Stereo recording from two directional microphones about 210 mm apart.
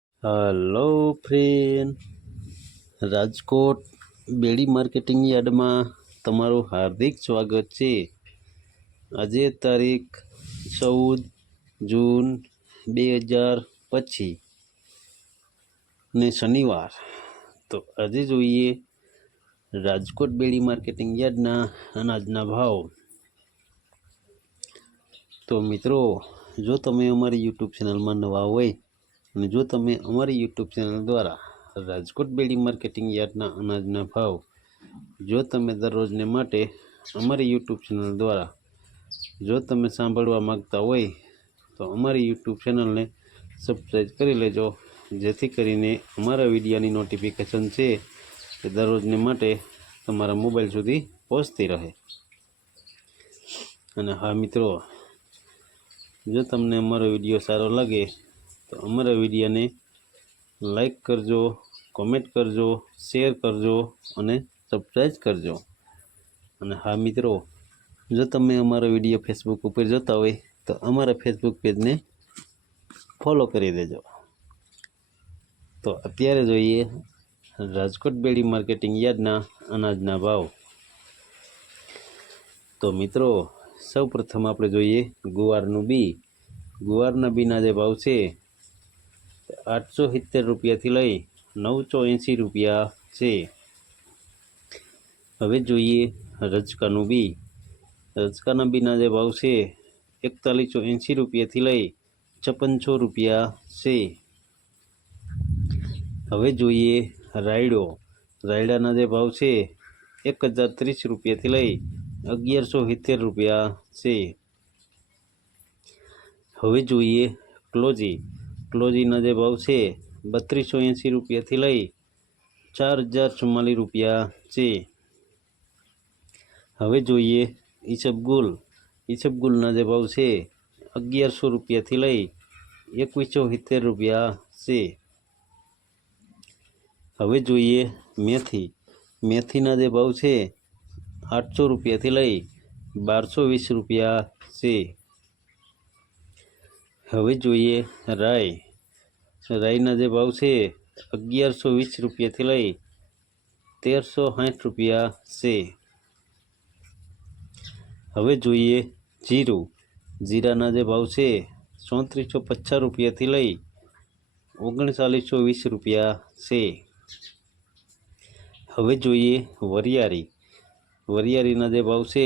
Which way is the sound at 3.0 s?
20° right (ahead or behind).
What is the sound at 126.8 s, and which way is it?
Speech, 35° right (ahead or behind).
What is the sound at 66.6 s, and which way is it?
Speech, 35° right (ahead or behind).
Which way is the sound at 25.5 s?
40° right (ahead or behind).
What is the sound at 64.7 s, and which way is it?
Speech, 40° right (ahead or behind).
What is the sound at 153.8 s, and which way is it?
Speech, 35° right (ahead or behind).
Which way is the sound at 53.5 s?
35° right (ahead or behind).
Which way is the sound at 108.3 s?
35° right (ahead or behind).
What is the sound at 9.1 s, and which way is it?
Speech, 35° right (ahead or behind).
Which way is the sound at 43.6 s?
40° right (ahead or behind).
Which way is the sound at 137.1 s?
35° right (ahead or behind).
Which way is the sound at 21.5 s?
35° right (ahead or behind).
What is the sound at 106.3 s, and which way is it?
Speech, 35° right (ahead or behind).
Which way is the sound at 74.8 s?
30° right (ahead or behind).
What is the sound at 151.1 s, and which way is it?
Speech, 35° right (ahead or behind).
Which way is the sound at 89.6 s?
35° right (ahead or behind).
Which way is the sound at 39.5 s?
40° right (ahead or behind).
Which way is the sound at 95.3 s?
35° right (ahead or behind).